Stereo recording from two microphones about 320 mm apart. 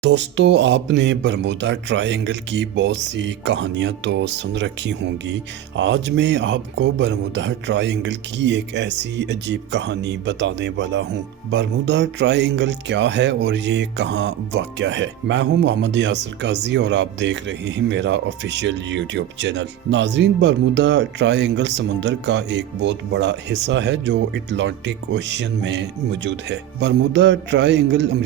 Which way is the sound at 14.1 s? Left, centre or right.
Right.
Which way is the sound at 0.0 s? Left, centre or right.
Right.